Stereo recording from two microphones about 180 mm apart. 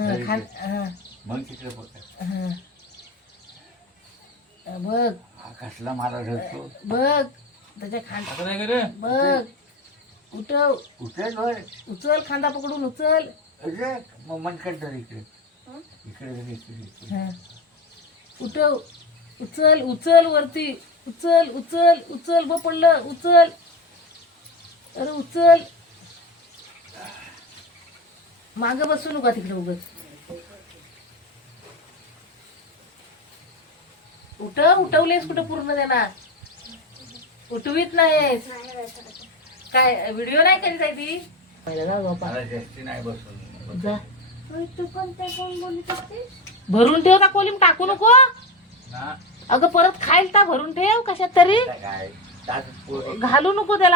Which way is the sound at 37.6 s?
60° left (ahead or behind).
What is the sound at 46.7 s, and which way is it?
A woman's voice, 40° left (ahead or behind).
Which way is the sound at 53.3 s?
35° left (ahead or behind).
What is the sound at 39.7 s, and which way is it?
A woman's voice, 55° left (ahead or behind).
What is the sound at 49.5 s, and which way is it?
A woman's voice, 40° left (ahead or behind).